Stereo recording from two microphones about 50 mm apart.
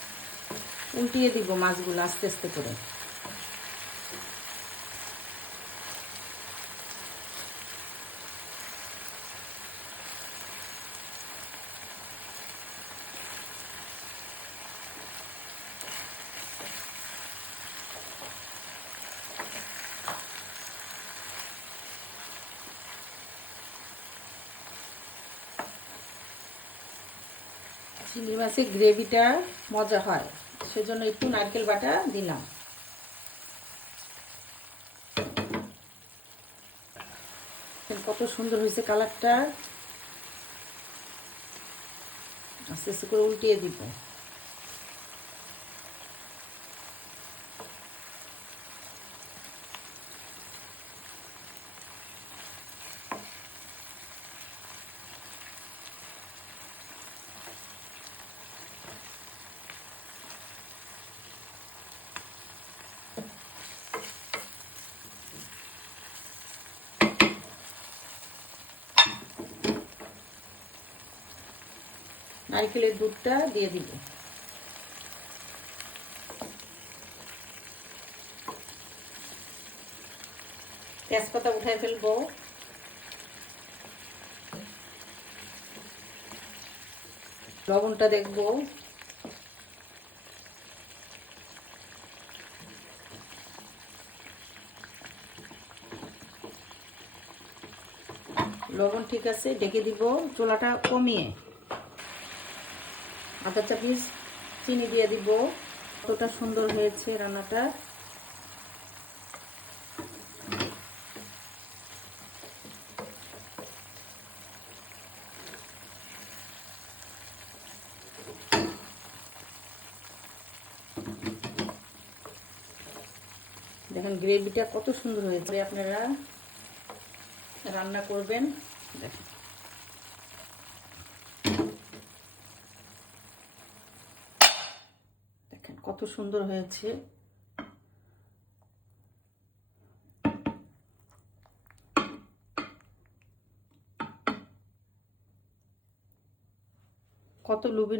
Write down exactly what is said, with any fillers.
উল্টিয়ে দিব মাছগুলো আস্তে আস্তে করে। চিংড়ি মাছের গ্রেভিটা মজা হয়, সেজন্য একটু নারকেল বাটা দিলাম। কত সুন্দর হয়েছে কালারটা। আস্তে আস্তে করে উল্টিয়ে দিব। নারকেলের দুধটা দিয়ে দিব। তেজপাতা উঠায় ফেলবো। লবণটা দেখবো। লবণ ঠিক আছে, ঢেকে দিব চুলাটা কমিয়ে। আধা চামচ চিনি দিয়ে দিব। কতটা সুন্দর হয়েছে রান্নাটা। দেখেন গ্রেভিটা কত সুন্দর হয়েছে। আপনারা রান্না করবেন। দেখেন কত সুন্দর হয়েছে। কত লুবিন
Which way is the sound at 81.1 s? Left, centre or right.
Right.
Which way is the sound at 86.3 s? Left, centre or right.
Right.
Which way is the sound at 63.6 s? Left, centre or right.
Right.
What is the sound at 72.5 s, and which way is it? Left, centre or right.
Frying, right.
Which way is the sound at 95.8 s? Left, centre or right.
Right.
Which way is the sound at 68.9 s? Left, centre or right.
Right.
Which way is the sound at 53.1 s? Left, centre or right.
Right.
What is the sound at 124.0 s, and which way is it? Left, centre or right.
Speech, right.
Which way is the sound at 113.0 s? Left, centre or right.
Right.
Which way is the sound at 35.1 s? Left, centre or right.
Right.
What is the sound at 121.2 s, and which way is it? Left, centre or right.
Stir, right.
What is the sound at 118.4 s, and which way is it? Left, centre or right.
Frying, right.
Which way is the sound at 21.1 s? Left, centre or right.
Right.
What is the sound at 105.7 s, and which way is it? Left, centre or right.
Speech, right.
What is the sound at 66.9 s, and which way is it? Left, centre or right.
Stir, right.